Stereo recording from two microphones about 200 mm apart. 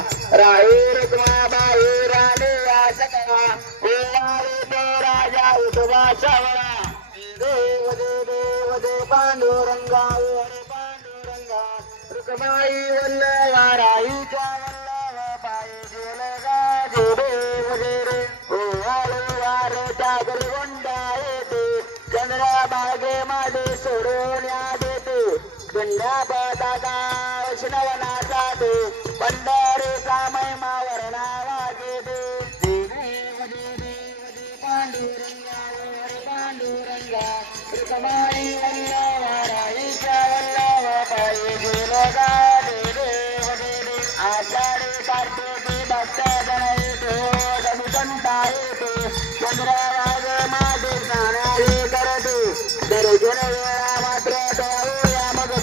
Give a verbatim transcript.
राही रुक्माबाई राणी आसकरा ओवाळी तो राजा उठवा सावळा देव दे देव दे पांडुरंगा ओरे पांडुरंगा रुक्माई वल्लवा राहीच्या वल्लवा पायी गेलगा जे देव दे रे ओवाळी वारे टागर गोंडा येते चंद्रा बागे माझे सोडून या देते गंडा पताका वैष्णवनाचा दे पंढरीचा महिमा वर्णावा देते देव देव पांडुरंगा ओरे पांडुरंगा रुक्माई वल्लवा राहीच्या वल्लवा पायी गेलगा देव देव आषाढी कार्तिकी भक्त जन येते जनुसंता येते चंद्रराज माझे स्नानाले करते दर्शन वेळा मात्र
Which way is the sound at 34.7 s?
60° left (ahead or behind).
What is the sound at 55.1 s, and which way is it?
Music, 10° left (ahead or behind).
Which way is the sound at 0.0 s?
50° right (ahead or behind).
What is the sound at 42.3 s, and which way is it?
Music, 35° left (ahead or behind).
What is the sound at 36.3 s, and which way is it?
Music, 60° left (ahead or behind).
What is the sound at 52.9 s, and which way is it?
Wind chime, 20° left (ahead or behind).